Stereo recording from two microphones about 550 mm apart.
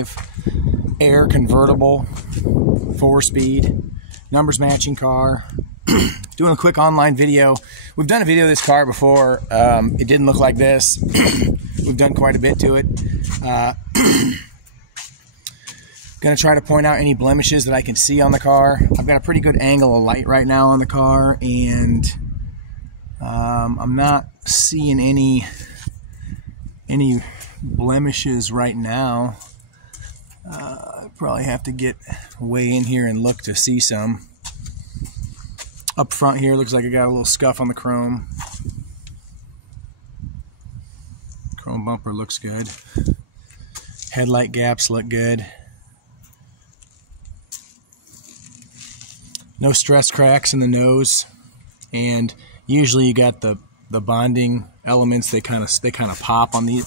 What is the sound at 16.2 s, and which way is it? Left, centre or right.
Speech, right.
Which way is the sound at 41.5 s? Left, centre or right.
Right.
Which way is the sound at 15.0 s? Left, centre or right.
Right.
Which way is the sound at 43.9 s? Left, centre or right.
Right.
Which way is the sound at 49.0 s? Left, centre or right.
Right.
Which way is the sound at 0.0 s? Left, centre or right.
Right.